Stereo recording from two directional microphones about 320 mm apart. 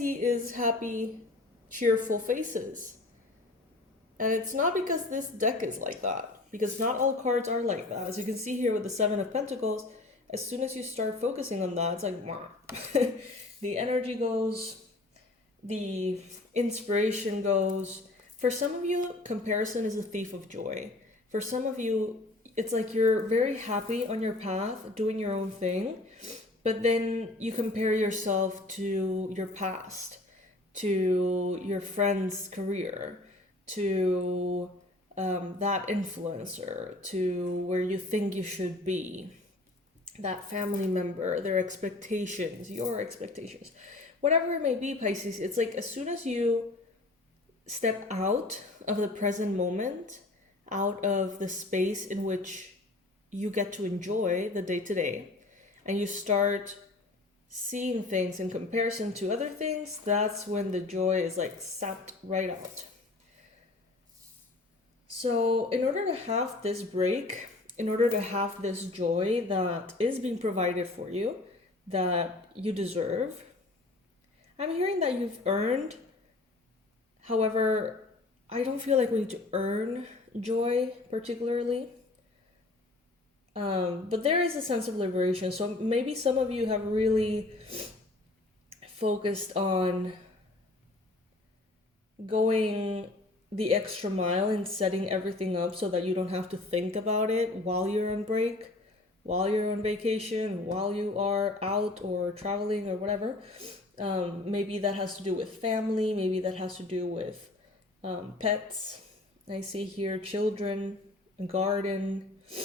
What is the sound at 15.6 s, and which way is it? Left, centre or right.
A woman's voice, right.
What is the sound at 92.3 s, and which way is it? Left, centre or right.
Speech, centre.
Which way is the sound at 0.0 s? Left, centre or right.
Right.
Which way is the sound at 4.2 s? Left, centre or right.
Right.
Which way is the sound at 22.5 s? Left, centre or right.
Right.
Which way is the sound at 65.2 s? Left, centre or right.
Centre.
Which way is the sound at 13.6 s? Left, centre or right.
Centre.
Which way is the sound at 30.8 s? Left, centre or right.
Right.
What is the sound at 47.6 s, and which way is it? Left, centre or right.
A woman's voice, right.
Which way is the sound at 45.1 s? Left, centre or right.
Right.